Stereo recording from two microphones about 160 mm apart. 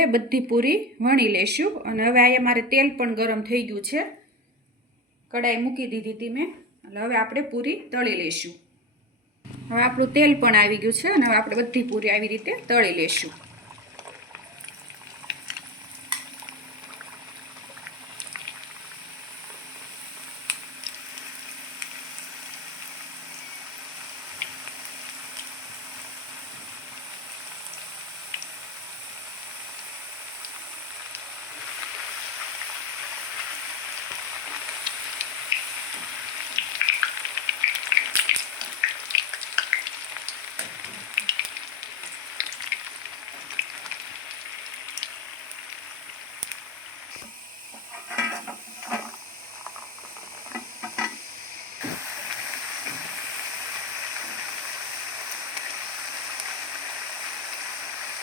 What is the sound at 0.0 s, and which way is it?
Speech, 70° right (ahead or behind).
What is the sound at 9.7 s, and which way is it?
A woman's voice, 85° right.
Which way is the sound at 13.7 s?
20° right (ahead or behind).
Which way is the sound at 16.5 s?
30° right (ahead or behind).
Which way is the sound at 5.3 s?
60° right (ahead or behind).